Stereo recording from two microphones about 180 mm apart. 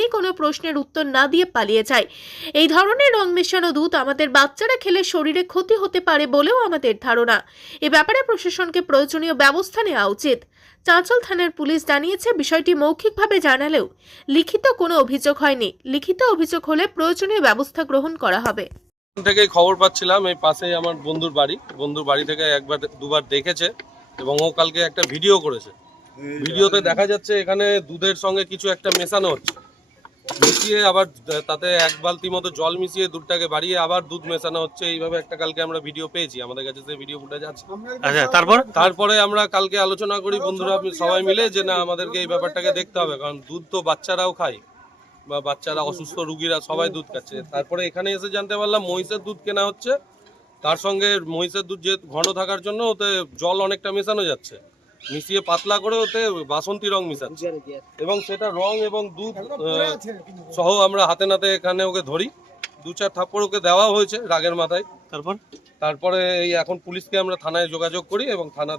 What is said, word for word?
কোনো প্রশ্নের উত্তর না দিয়ে পালিয়ে যায়। এই ধরনের রং মেশানো দুধ আমাদের বাচ্চারা খেলে শরীরে ক্ষতি হতে পারে বলেও আমাদের ধারণা। এ ব্যাপারে প্রশাসনকে প্রয়োজনীয় ব্যবস্থা নেওয়া উচিত। চাঁচল থানার পুলিশ জানিয়েছে, বিষয়টি মৌখিকভাবে জানালেও লিখিত কোনো অভিযোগ হয়নি। লিখিত অভিযোগ হলে প্রয়োজনীয় ব্যবস্থা গ্রহণ করা হবে। থেকে খবর পাচ্ছিলাম, এই পাশেই আমার বন্ধুর বাড়ি, বন্ধুর বাড়ি থেকে একবার দুবার দেখেছে এবং ও কালকে একটা ভিডিও করেছে। ভিডিওতে দেখা যাচ্ছে এখানে দুধের সঙ্গে কিছু একটা মেশানো হচ্ছে, মিশিয়ে আবার তাতে এক বালতি মতো জল মিশিয়ে দুধটাকে বাড়িয়ে আবার দুধ মেশানো হচ্ছে। এইভাবে একটা কালকে আমরা ভিডিও পেয়েছি, আমাদের কাছে সেই ভিডিও ফুটেজ আছে। আচ্ছা, তারপর তারপরে আমরা কালকে আলোচনা করি বন্ধুরা সবাই মিলে যে না, আমাদেরকে এই ব্যাপারটাকে দেখতে হবে, কারণ দুধ তো বাচ্চারাও খায় বা বাচ্চারা, অসুস্থ রুগীরা সবাই দুধ খাচ্ছে। তারপরে এখানে এসে জানতে পারলাম মহিষের দুধ কেনা হচ্ছে, তার সঙ্গে মহিষের দুধ যে ঘন থাকার জন্য ওতে জল অনেকটা মেশানো যাচ্ছে, মিশিয়ে পাতলা করে ওতে বাসন্তী রং মিশাচ্ছে এবং সেটা রং এবং দুধ সহ আমরা হাতে নাতে এখানে ওকে ধরি, দু চার থাপ্পড় ওকে দেওয়া হয়েছে রাগের মাথায়। তারপর তারপরে এই এখন পুলিশকে আমরা থানায় যোগাযোগ করি এবং থানা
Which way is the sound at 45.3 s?
5° left (ahead or behind).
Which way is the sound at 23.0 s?
5° left (ahead or behind).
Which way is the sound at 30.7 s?
5° right (ahead or behind).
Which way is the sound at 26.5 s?
5° left (ahead or behind).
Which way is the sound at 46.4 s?
5° left (ahead or behind).